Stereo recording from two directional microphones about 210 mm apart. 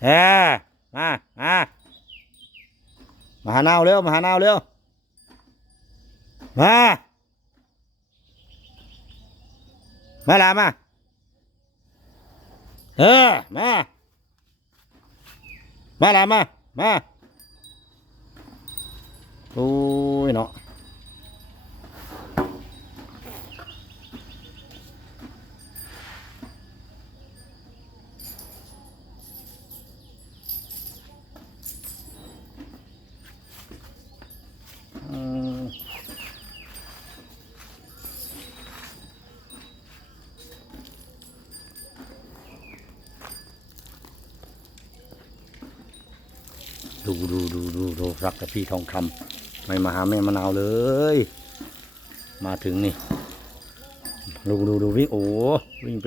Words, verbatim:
เฮ้มามามาหาเน่าเร็วมาหาเน่าเร็วมามาละมาเออมามาละมามาโอ้ยเนาะดูดูดูดูดูรักกับพี่ทองคำไม่มาหาแม่มะนาวเลยมาถึงนี่ดูดูดูวิ่งโอ้วิ่งไป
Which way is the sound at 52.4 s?
5° left (ahead or behind).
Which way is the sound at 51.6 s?
5° left (ahead or behind).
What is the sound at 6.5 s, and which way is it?
Speech, 15° left (ahead or behind).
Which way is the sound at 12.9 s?
25° left (ahead or behind).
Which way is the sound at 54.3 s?
5° left (ahead or behind).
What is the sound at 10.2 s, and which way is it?
A man's voice, 15° left (ahead or behind).